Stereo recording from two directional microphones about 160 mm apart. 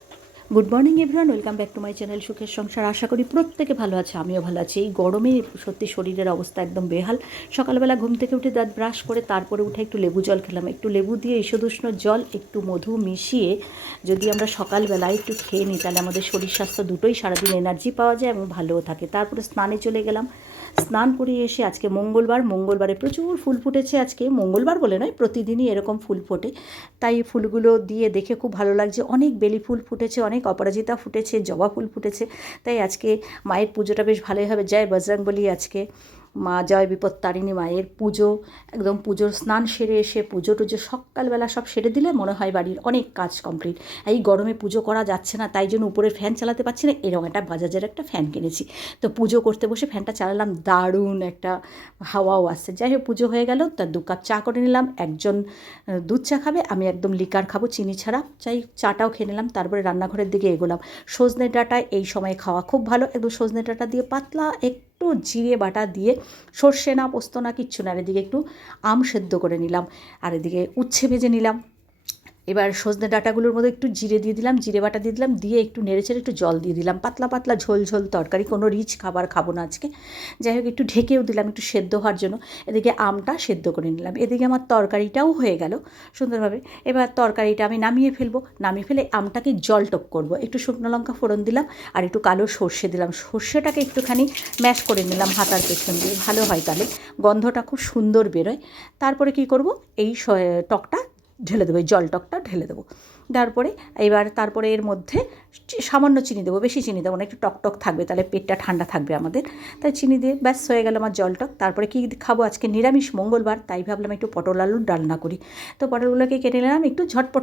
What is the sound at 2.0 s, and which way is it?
A woman's voice, 10° right (ahead or behind).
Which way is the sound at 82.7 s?
20° left (ahead or behind).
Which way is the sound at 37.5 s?
10° right (ahead or behind).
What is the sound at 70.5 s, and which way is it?
Speech, centre (ahead or behind).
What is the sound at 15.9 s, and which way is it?
A woman's voice, 5° right (ahead or behind).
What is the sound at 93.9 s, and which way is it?
A woman's voice, 5° left (ahead or behind).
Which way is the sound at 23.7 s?
10° right (ahead or behind).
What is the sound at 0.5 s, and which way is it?
Speech, 25° right (ahead or behind).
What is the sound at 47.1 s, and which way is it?
Speech, 5° right (ahead or behind).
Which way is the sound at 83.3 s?
Centre (ahead or behind).